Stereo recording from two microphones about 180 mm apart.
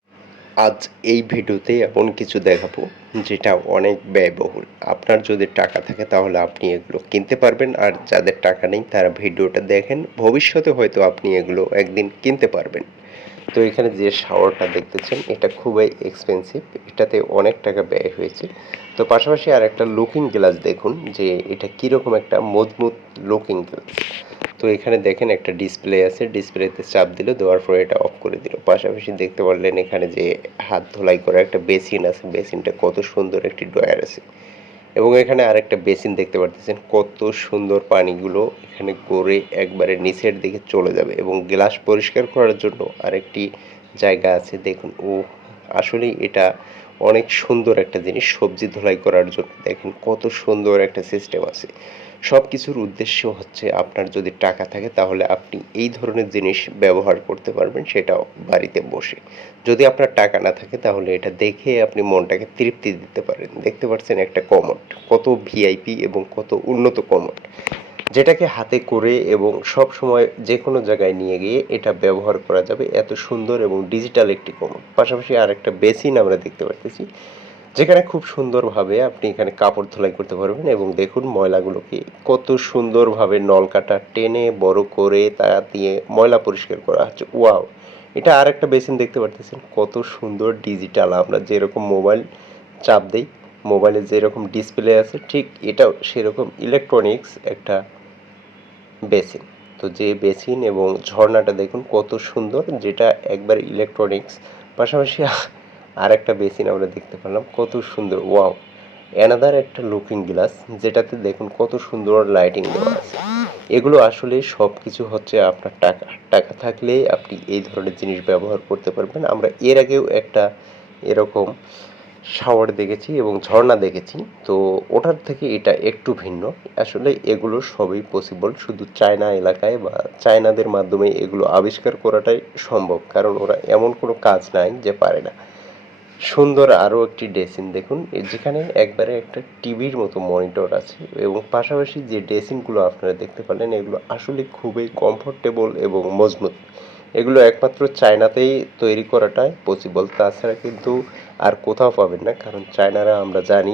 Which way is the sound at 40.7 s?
40° right (ahead or behind).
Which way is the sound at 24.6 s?
40° right (ahead or behind).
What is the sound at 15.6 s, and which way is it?
Speech, 20° right (ahead or behind).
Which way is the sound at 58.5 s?
60° right (ahead or behind).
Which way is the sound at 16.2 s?
45° right (ahead or behind).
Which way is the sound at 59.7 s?
40° right (ahead or behind).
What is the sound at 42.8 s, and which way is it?
Speech, 30° right (ahead or behind).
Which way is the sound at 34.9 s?
40° right (ahead or behind).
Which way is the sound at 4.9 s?
75° right (ahead or behind).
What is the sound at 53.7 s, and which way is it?
Speech, 45° right (ahead or behind).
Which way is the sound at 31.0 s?
45° right (ahead or behind).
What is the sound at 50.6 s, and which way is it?
Speech, 40° right (ahead or behind).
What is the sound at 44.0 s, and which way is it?
Speech, 40° right (ahead or behind).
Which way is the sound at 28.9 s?
50° right (ahead or behind).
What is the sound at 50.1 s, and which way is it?
Speech, 25° right (ahead or behind).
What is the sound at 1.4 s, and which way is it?
Speech, 65° right (ahead or behind).